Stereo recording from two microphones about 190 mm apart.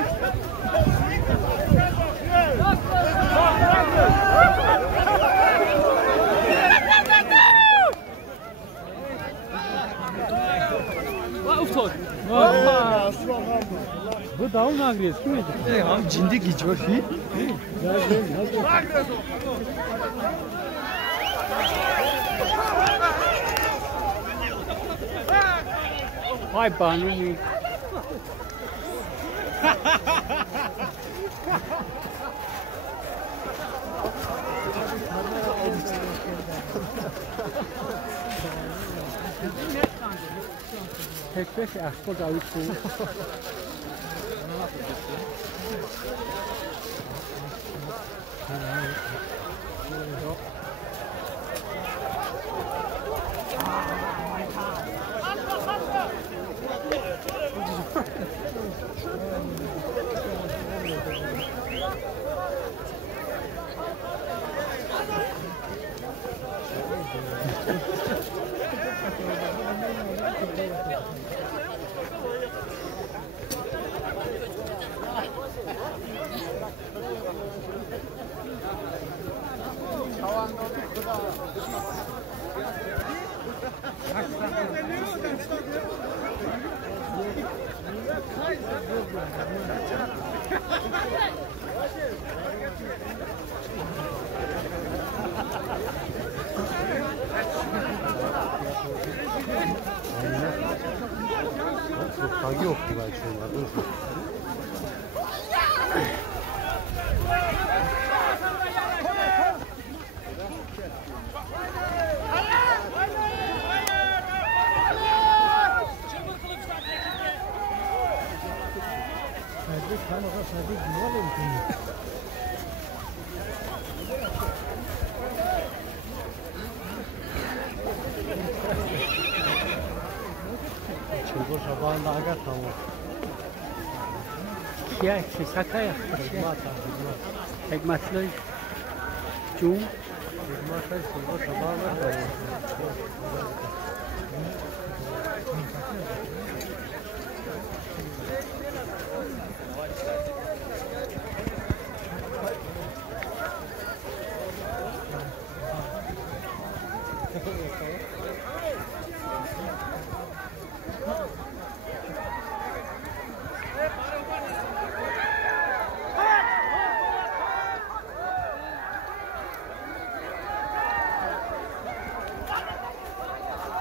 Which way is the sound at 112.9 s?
40° left (ahead or behind).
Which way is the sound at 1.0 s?
45° left (ahead or behind).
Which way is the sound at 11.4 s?
35° left (ahead or behind).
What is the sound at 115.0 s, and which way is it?
Run, 20° right (ahead or behind).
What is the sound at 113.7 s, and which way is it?
Run, 60° right (ahead or behind).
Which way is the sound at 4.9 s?
50° left (ahead or behind).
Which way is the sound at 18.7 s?
50° left (ahead or behind).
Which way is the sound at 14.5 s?
25° left (ahead or behind).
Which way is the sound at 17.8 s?
35° left (ahead or behind).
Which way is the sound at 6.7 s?
30° left (ahead or behind).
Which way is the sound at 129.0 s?
45° left (ahead or behind).